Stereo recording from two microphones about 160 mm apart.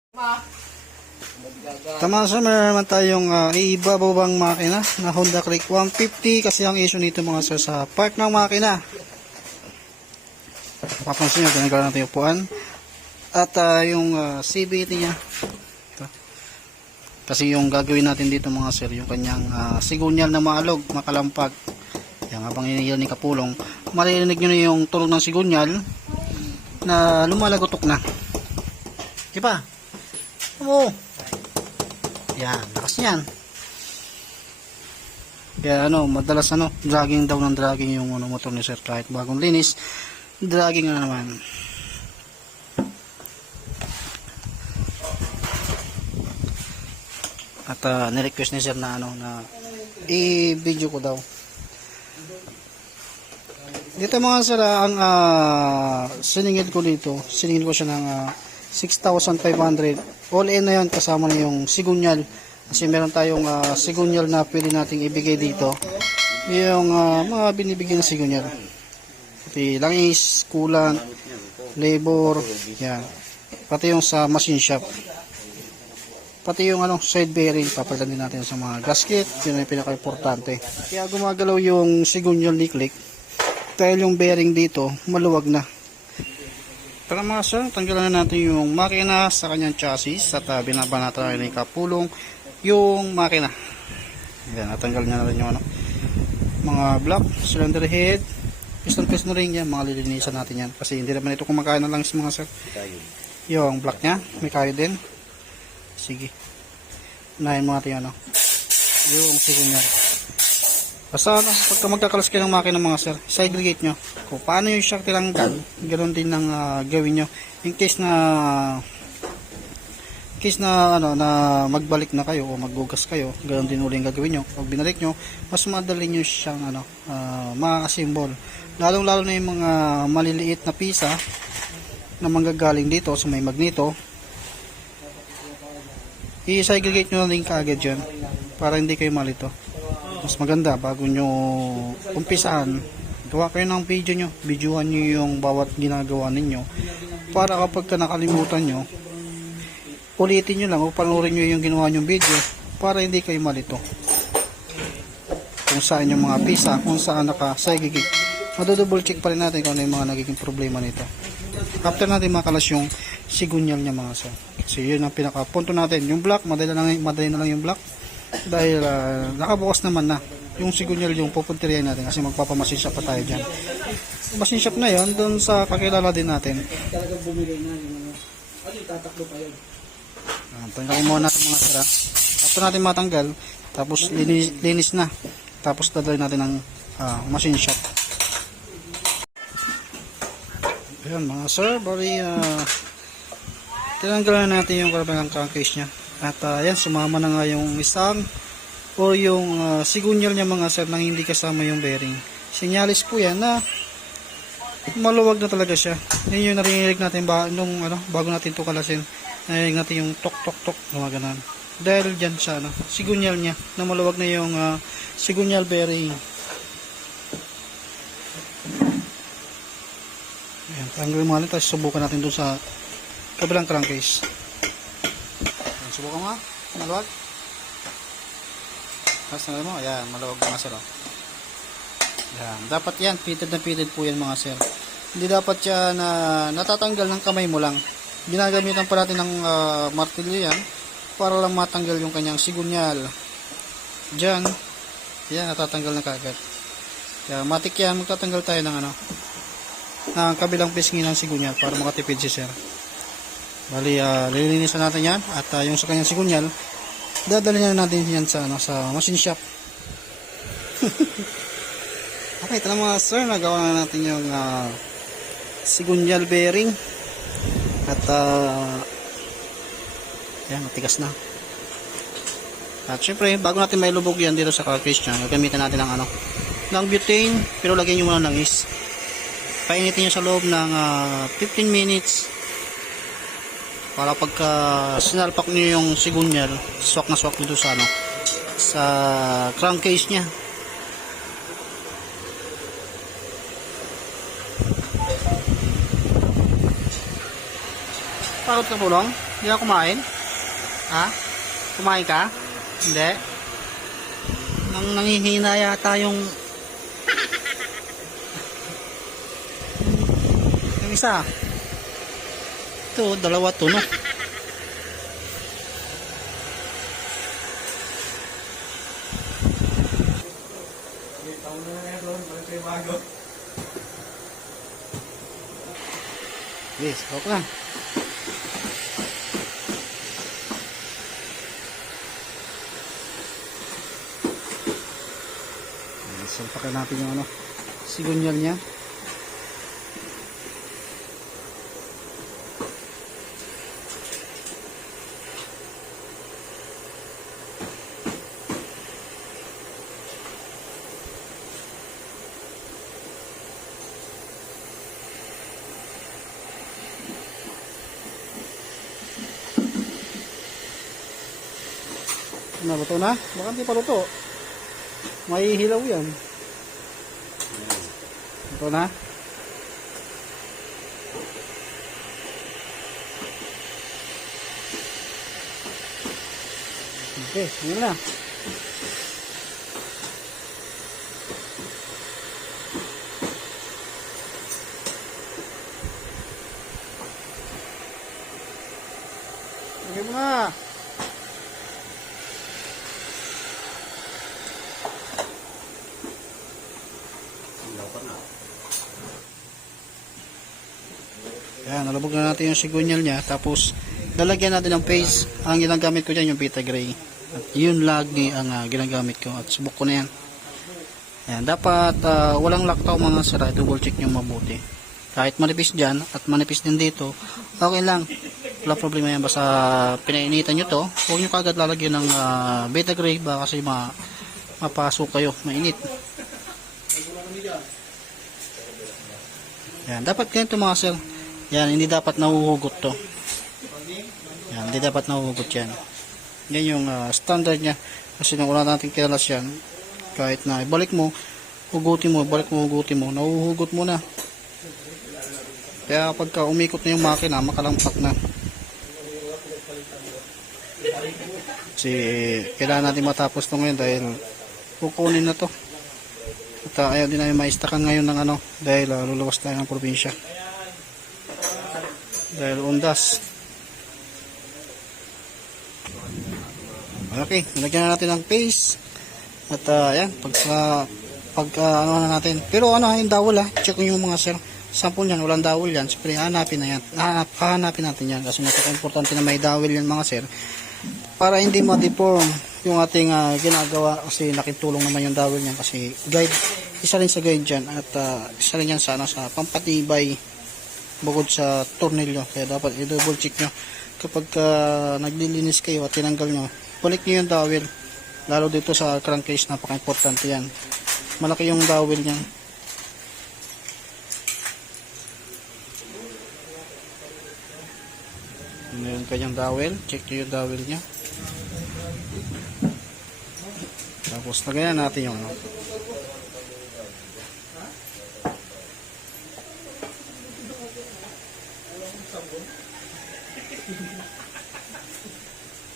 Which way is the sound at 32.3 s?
Centre (ahead or behind).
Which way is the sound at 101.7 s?
10° left (ahead or behind).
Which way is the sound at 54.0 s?
10° left (ahead or behind).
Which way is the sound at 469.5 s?
10° left (ahead or behind).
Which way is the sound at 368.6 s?
5° left (ahead or behind).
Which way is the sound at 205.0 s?
15° left (ahead or behind).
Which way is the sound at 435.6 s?
10° left (ahead or behind).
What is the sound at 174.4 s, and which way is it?
Speech, 10° left (ahead or behind).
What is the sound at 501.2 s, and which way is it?
Speech, 15° left (ahead or behind).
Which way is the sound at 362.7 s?
Centre (ahead or behind).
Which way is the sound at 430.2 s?
10° left (ahead or behind).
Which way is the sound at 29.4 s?
20° left (ahead or behind).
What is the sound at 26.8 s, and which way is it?
A man's voice, 10° left (ahead or behind).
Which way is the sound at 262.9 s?
10° left (ahead or behind).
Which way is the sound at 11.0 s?
Centre (ahead or behind).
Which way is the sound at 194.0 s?
10° left (ahead or behind).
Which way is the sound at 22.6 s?
5° left (ahead or behind).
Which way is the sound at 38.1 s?
Centre (ahead or behind).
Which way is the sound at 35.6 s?
30° left (ahead or behind).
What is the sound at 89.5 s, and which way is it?
Speech, 5° right (ahead or behind).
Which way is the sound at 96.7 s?
10° left (ahead or behind).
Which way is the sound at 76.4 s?
10° left (ahead or behind).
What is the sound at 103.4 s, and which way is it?
Speech, 15° left (ahead or behind).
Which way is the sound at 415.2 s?
10° left (ahead or behind).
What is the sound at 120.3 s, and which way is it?
Speech, 10° left (ahead or behind).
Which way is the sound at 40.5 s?
15° right (ahead or behind).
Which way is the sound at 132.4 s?
10° left (ahead or behind).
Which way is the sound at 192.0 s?
15° left (ahead or behind).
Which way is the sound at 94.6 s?
10° left (ahead or behind).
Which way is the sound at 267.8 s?
10° left (ahead or behind).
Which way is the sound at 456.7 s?
15° left (ahead or behind).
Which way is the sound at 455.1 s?
10° left (ahead or behind).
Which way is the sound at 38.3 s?
15° left (ahead or behind).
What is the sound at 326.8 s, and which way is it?
Speech, centre (ahead or behind).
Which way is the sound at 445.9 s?
10° left (ahead or behind).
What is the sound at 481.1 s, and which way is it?
Speech, 15° left (ahead or behind).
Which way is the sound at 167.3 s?
10° left (ahead or behind).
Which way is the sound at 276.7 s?
Centre (ahead or behind).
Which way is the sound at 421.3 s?
5° left (ahead or behind).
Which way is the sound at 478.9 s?
30° left (ahead or behind).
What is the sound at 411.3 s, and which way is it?
Speech, 10° left (ahead or behind).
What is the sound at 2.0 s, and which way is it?
Speech, 10° left (ahead or behind).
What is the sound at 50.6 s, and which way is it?
Speech, 25° left (ahead or behind).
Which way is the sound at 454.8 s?
Centre (ahead or behind).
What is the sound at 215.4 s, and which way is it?
Speech, 30° left (ahead or behind).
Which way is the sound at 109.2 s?
5° right (ahead or behind).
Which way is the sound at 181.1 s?
Centre (ahead or behind).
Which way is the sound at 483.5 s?
Centre (ahead or behind).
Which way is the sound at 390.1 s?
5° left (ahead or behind).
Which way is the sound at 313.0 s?
Centre (ahead or behind).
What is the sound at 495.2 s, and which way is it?
Speech, 25° left (ahead or behind).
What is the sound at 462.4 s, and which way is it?
Speech, 5° left (ahead or behind).